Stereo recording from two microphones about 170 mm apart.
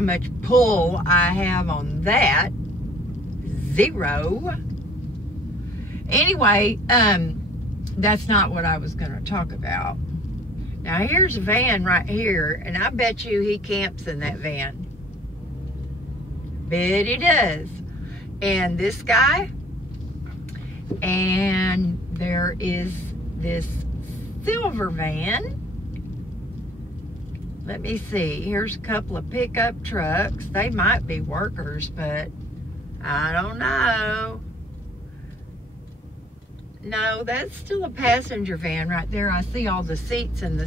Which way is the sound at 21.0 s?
15° left (ahead or behind).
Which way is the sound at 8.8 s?
20° left (ahead or behind).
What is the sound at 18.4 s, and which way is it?
Speech, centre (ahead or behind).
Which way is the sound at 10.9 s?
15° left (ahead or behind).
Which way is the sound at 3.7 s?
10° left (ahead or behind).